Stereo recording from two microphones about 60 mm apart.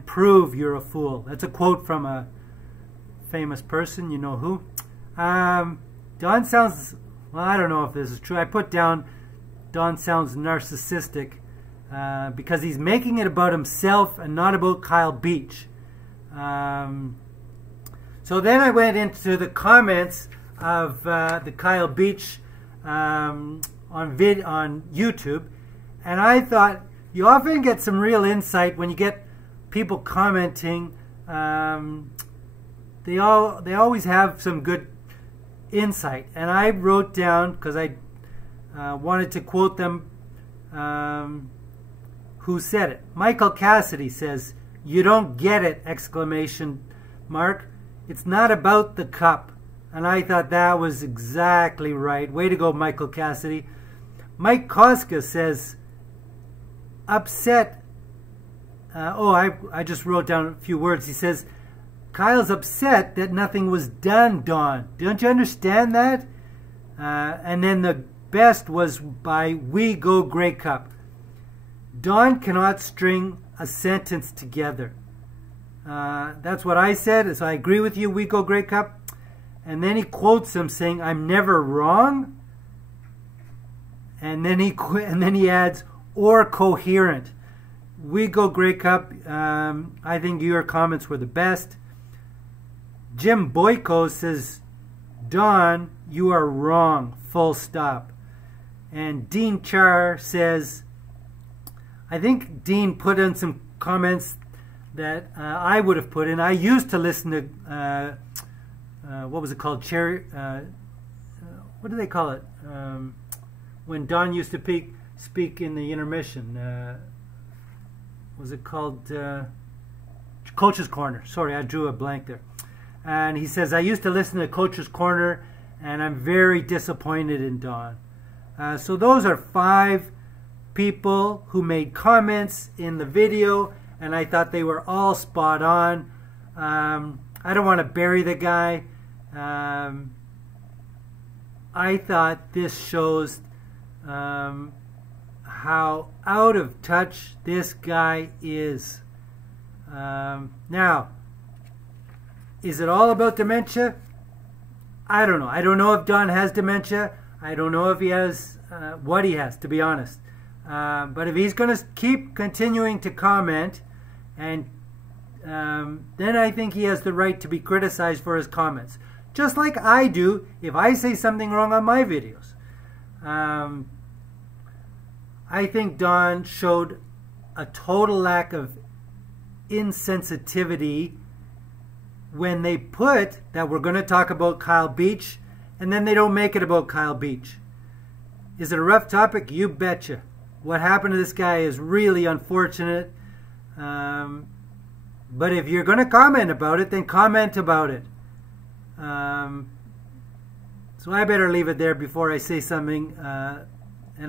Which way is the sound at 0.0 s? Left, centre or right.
Right.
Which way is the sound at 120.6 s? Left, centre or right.
Right.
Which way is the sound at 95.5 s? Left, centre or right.
Right.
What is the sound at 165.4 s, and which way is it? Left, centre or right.
A man's voice, right.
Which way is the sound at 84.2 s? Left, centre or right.
Right.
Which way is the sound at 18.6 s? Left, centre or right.
Right.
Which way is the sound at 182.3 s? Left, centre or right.
Right.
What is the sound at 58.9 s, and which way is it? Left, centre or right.
A woman's voice, right.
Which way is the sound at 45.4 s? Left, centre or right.
Right.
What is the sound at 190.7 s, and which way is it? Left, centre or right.
Speech, right.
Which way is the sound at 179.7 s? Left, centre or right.
Right.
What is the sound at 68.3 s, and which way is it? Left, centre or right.
Speech, right.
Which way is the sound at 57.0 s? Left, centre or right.
Right.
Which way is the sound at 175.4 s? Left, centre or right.
Right.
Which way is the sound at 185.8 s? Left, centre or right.
Right.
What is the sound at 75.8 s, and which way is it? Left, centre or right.
Speech, right.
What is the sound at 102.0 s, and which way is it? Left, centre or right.
Speech, right.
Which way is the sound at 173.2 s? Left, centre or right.
Right.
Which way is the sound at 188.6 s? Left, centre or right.
Right.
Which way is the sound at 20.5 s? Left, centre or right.
Right.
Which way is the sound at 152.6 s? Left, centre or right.
Right.